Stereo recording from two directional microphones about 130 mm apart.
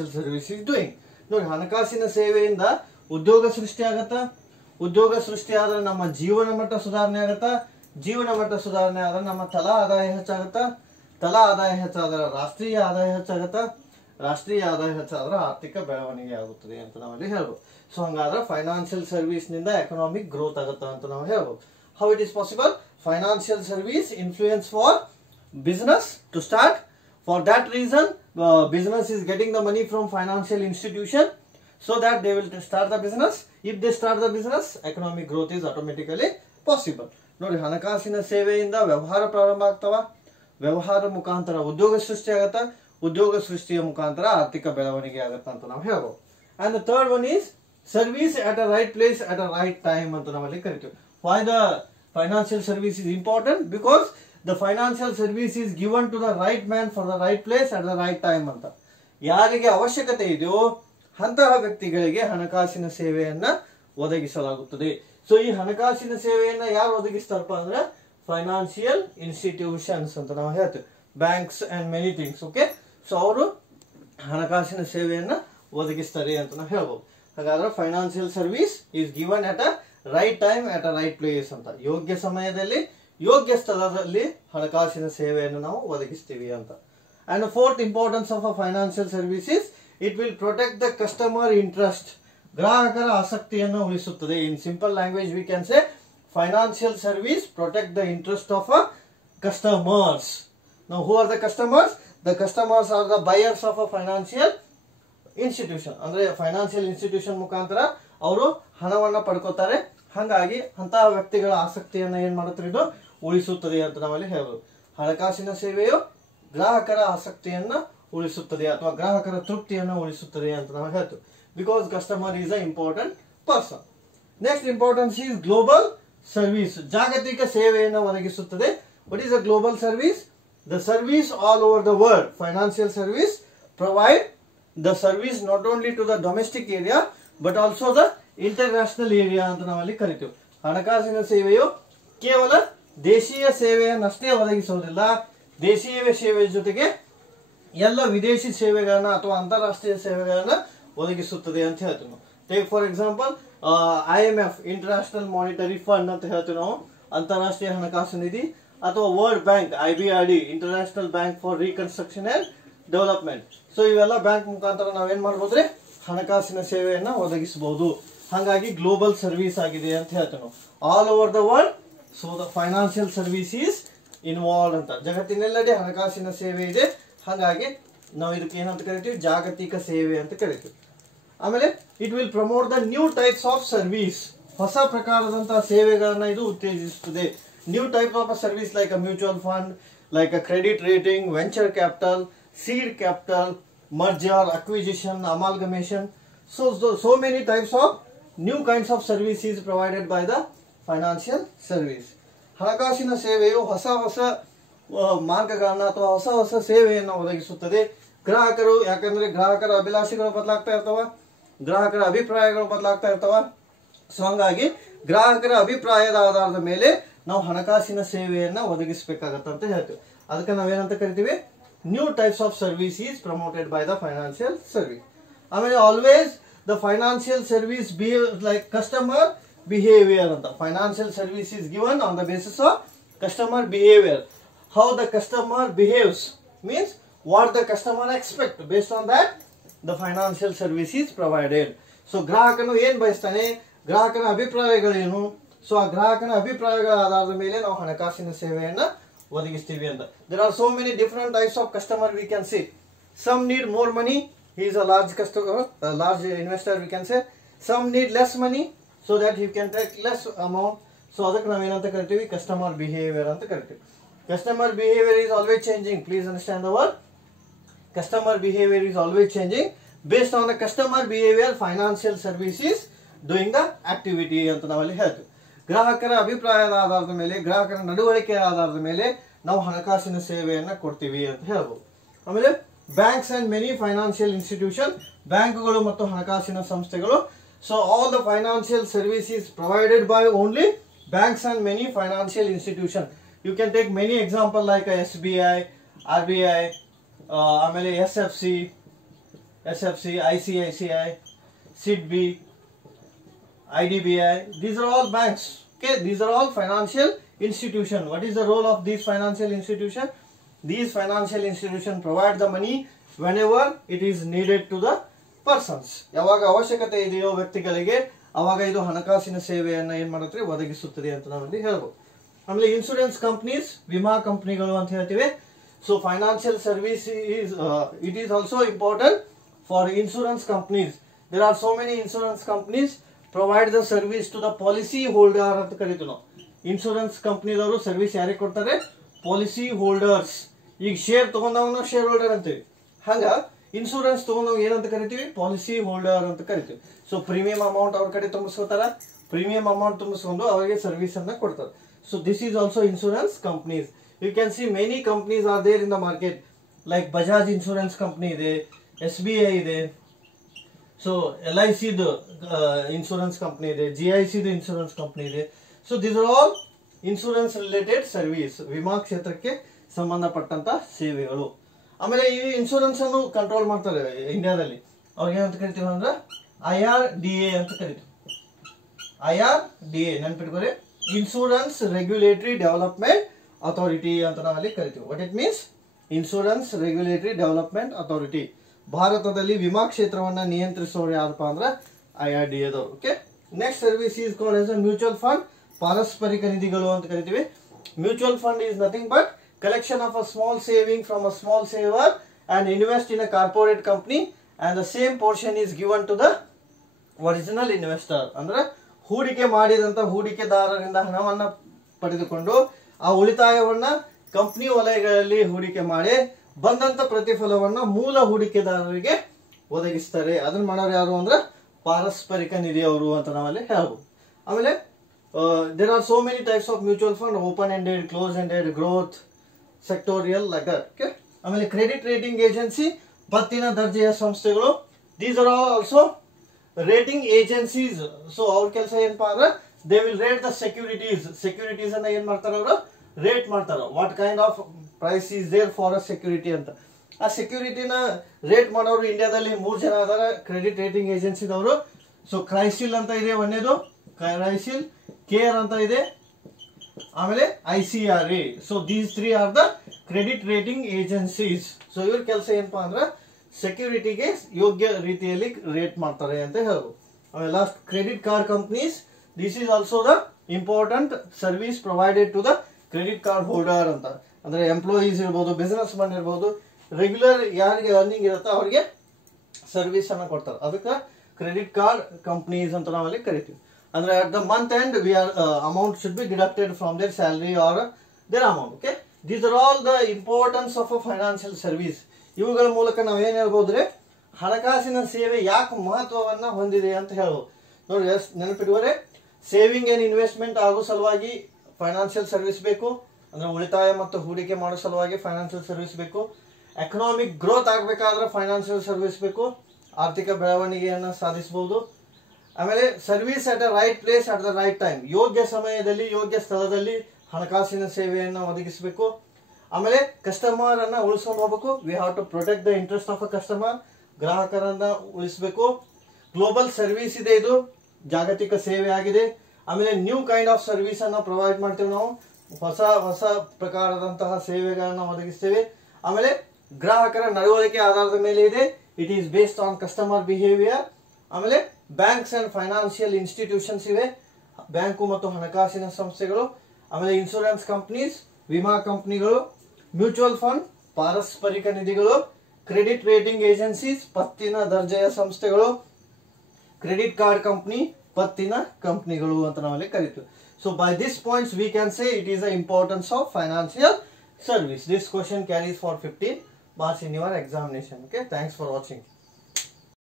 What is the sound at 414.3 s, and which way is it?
Speech, 30° left (ahead or behind).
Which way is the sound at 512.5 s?
20° right (ahead or behind).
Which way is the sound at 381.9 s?
10° left (ahead or behind).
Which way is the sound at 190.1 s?
5° left (ahead or behind).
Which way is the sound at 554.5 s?
Centre (ahead or behind).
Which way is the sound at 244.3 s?
15° left (ahead or behind).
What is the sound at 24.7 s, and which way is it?
Speech, 20° left (ahead or behind).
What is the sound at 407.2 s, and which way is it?
Speech, 10° right (ahead or behind).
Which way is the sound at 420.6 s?
20° left (ahead or behind).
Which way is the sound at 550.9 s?
45° left (ahead or behind).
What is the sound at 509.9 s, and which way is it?
Speech, 30° right (ahead or behind).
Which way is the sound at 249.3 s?
25° right (ahead or behind).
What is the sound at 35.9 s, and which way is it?
Speech, 25° left (ahead or behind).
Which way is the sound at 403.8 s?
Centre (ahead or behind).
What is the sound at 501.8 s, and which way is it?
Speech, 25° right (ahead or behind).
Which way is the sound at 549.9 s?
15° left (ahead or behind).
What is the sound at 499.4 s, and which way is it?
Speech, 35° right (ahead or behind).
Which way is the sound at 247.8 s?
35° right (ahead or behind).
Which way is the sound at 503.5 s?
25° right (ahead or behind).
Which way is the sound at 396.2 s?
5° left (ahead or behind).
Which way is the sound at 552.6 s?
30° left (ahead or behind).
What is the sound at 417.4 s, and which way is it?
Speech, 15° left (ahead or behind).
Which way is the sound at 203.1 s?
5° left (ahead or behind).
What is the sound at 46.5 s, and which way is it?
Speech, 15° left (ahead or behind).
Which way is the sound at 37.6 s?
5° left (ahead or behind).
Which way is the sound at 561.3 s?
20° left (ahead or behind).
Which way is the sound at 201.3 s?
35° left (ahead or behind).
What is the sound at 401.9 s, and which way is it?
Speech, 10° right (ahead or behind).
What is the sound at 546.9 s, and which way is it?
Speech, 20° right (ahead or behind).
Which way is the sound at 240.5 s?
5° right (ahead or behind).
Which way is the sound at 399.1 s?
15° right (ahead or behind).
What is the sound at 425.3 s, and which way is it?
Speech, 15° left (ahead or behind).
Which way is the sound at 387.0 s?
15° left (ahead or behind).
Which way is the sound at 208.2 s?
25° left (ahead or behind).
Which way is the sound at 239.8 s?
25° right (ahead or behind).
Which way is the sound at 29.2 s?
25° left (ahead or behind).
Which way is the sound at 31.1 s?
15° left (ahead or behind).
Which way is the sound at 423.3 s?
15° left (ahead or behind).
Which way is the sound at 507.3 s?
25° right (ahead or behind).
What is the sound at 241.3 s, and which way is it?
A man's voice, 15° left (ahead or behind).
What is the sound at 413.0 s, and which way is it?
Speech, 15° left (ahead or behind).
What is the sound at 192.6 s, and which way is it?
A man's voice, 15° left (ahead or behind).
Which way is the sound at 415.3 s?
15° left (ahead or behind).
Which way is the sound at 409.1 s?
5° left (ahead or behind).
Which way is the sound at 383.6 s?
5° left (ahead or behind).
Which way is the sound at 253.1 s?
10° right (ahead or behind).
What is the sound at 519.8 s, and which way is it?
Speech, 25° right (ahead or behind).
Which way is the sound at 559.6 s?
15° left (ahead or behind).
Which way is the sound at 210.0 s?
15° left (ahead or behind).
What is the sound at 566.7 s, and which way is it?
Speech, 20° right (ahead or behind).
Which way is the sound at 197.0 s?
15° left (ahead or behind).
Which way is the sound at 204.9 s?
15° left (ahead or behind).